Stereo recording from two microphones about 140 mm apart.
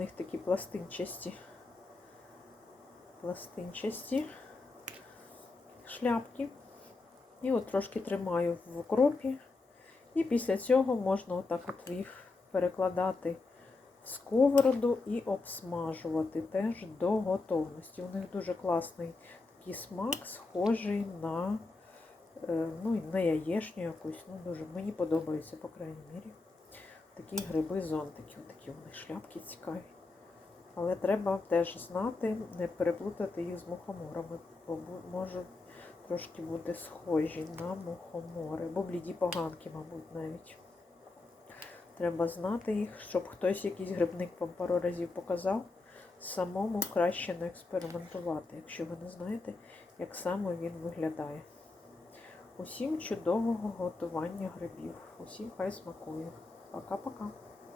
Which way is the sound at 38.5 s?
10° left (ahead or behind).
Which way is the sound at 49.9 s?
10° left (ahead or behind).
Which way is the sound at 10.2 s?
10° left (ahead or behind).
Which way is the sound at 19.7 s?
10° left (ahead or behind).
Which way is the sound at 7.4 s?
10° left (ahead or behind).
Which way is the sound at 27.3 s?
10° left (ahead or behind).